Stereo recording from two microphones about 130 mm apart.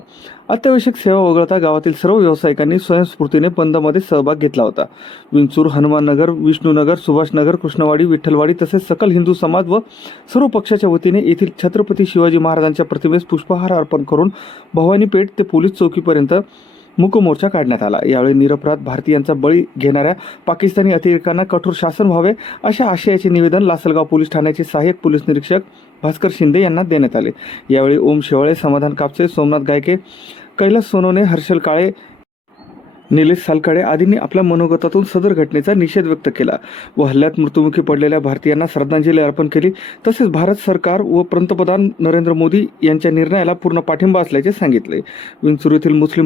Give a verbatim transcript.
अत्यावश्यक सेवा वगळता गावातील सर्व व्यावसायिकांनी स्वयंस्फूर्तीने बंदमध्ये सहभाग घेतला होता. विंचूर, हनुमाननगर, विष्णुनगर, सुभाषनगर, कृष्णवाडी, विठ्ठलवाडी तसेच सकल हिंदू समाज व सर्व पक्षाच्या वतीने येथील छत्रपती शिवाजी महाराजांच्या प्रतिमेस पुष्पहार अर्पण करून भवानी पेठ ते पोलीस चौकीपर्यंत मूकमोर्चा काढण्यात आला. यावेळी निरपराध भारतीयांचा बळी घेणाऱ्या पाकिस्तानी अतिरेक्यांना कठोर शासन व्हावे अशा आशयाचे निवेदन लासलगाव पोलीस ठाण्याचे सहाय्यक पोलीस निरीक्षक भास्कर शिंदे यांना देण्यात आले. यावेळी ओम शेवाळे, समाधान कापसे, सोमनाथ गायके, कैलास सोनवणे, हर्षल काळे, निलेश सालकाडे आदींनी आपल्या मनोगतातून सदर घटनेचा निषेध व्यक्त केला व हल्ल्यात मृत्युमुखी पडलेल्या भारतीयांना श्रद्धांजली अर्पण केली. तसेच भारत सरकार व पंतप्रधान नरेंद्र मोदी यांच्या निर्णयाला पूर्ण पाठिंबा असल्याचे सांगितले. विंचूर येथील मुस्लिम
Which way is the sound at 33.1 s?
50° left (ahead or behind).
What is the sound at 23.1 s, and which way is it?
Speech, 45° left (ahead or behind).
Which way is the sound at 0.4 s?
40° left (ahead or behind).